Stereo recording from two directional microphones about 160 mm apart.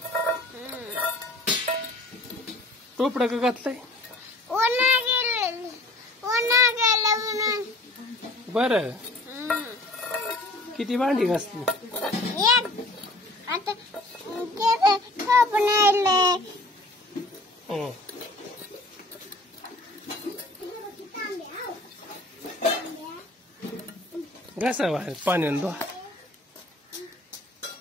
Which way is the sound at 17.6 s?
Centre (ahead or behind).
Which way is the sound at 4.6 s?
10° right (ahead or behind).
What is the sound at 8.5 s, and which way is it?
Speech, 5° right (ahead or behind).